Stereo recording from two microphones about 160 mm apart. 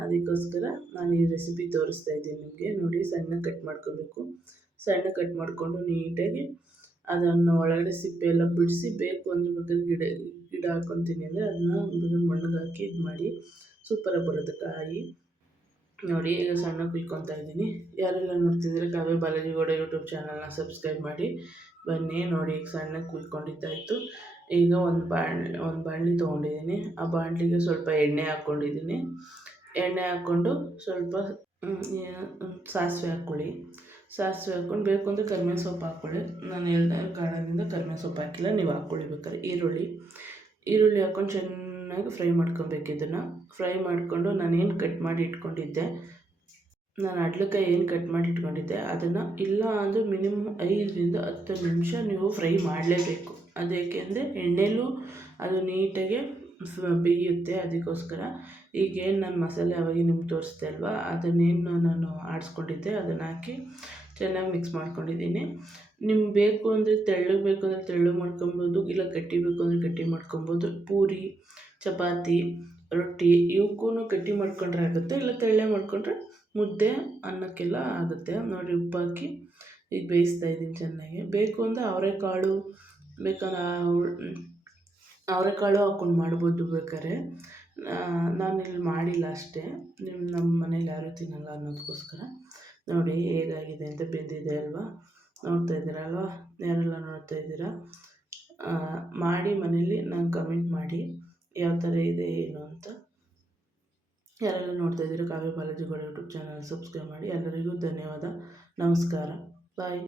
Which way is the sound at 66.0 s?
5° right (ahead or behind).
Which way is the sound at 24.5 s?
10° right (ahead or behind).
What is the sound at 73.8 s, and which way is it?
Speech, 15° right (ahead or behind).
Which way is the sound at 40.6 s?
20° right (ahead or behind).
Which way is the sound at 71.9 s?
5° right (ahead or behind).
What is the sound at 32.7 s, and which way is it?
Speech, 15° right (ahead or behind).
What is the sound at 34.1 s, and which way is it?
Speech, 10° right (ahead or behind).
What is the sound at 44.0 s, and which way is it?
Speech, 15° right (ahead or behind).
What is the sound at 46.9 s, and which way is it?
Speech, 15° right (ahead or behind).